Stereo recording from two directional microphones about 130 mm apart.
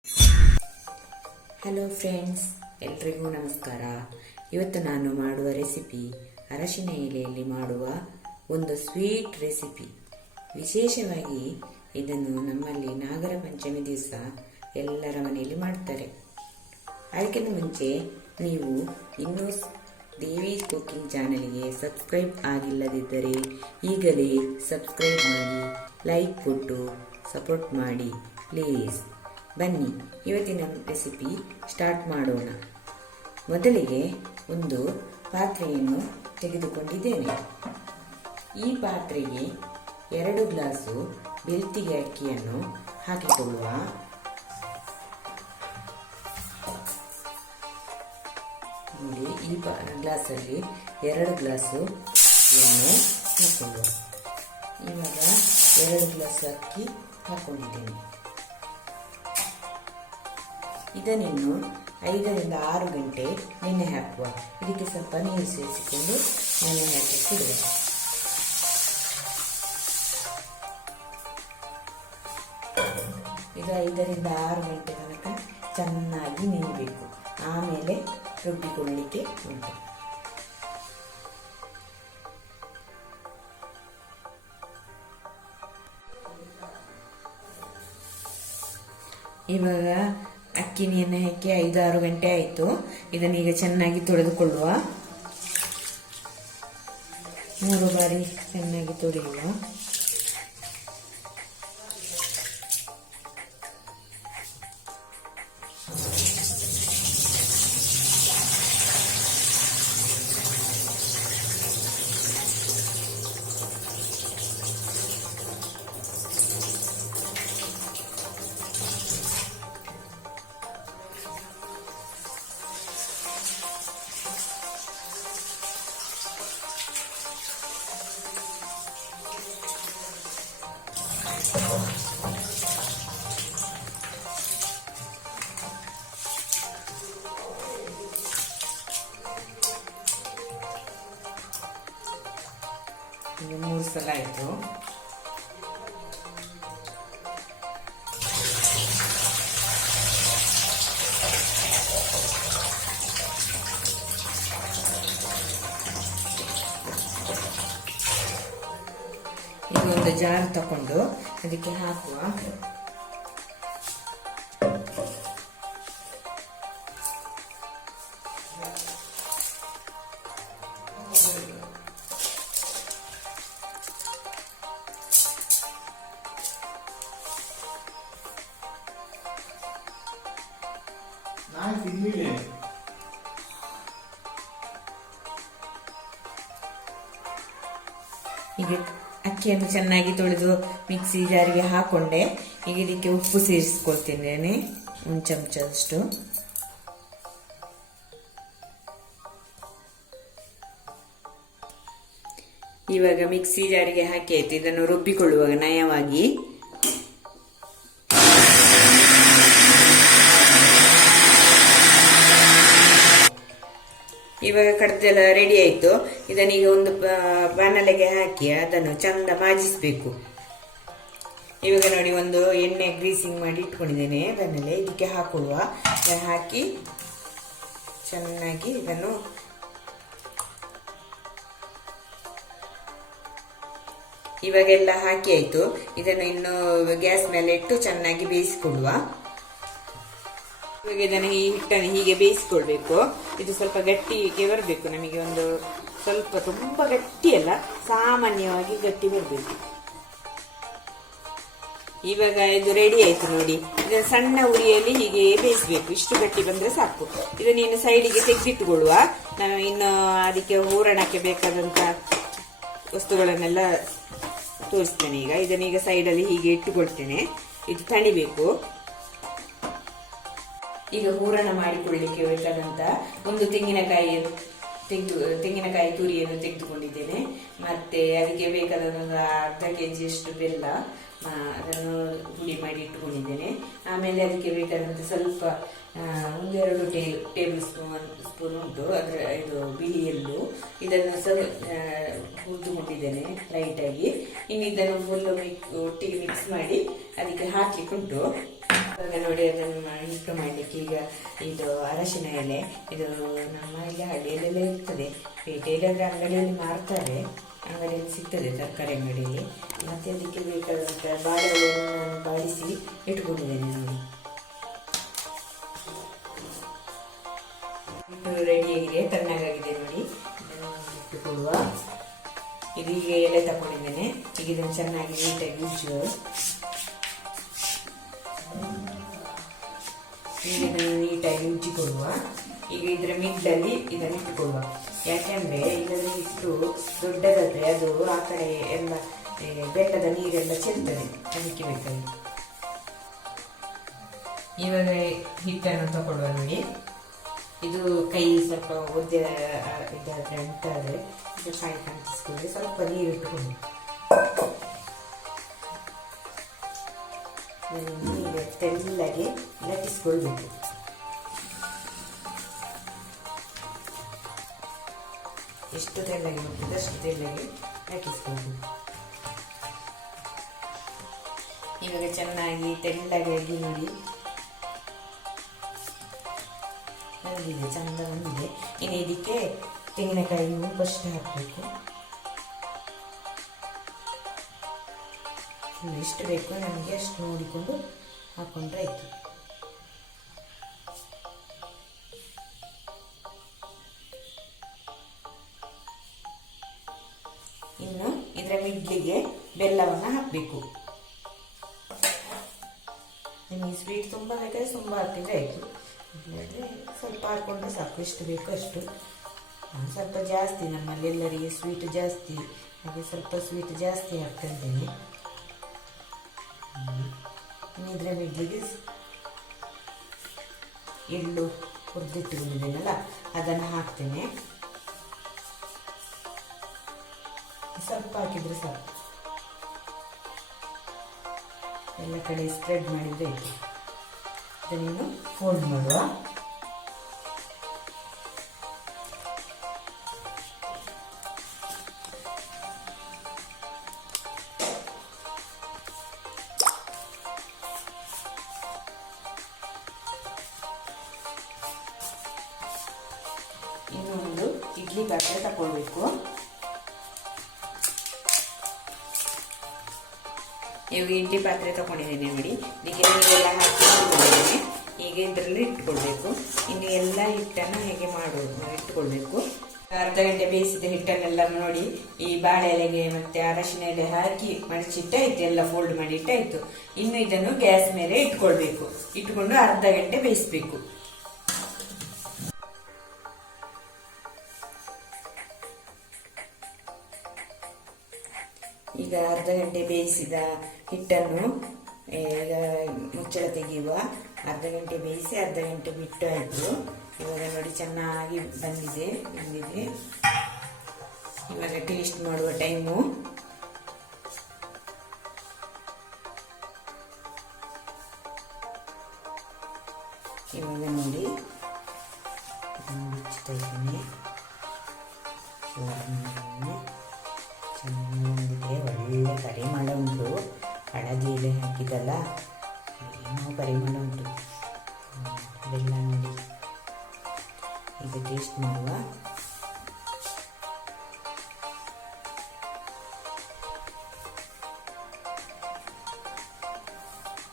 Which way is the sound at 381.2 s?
20° right (ahead or behind).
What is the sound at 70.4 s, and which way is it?
Music, 20° right (ahead or behind).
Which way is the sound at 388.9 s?
25° right (ahead or behind).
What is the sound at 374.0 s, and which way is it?
Music, 20° right (ahead or behind).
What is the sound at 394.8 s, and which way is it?
Music, 20° right (ahead or behind).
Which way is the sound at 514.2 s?
20° right (ahead or behind).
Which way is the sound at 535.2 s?
20° right (ahead or behind).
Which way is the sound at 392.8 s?
25° right (ahead or behind).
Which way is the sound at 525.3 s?
20° right (ahead or behind).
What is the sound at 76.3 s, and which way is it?
Speech, 20° right (ahead or behind).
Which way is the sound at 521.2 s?
20° right (ahead or behind).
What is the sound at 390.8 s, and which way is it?
Music, 25° right (ahead or behind).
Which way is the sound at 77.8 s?
20° right (ahead or behind).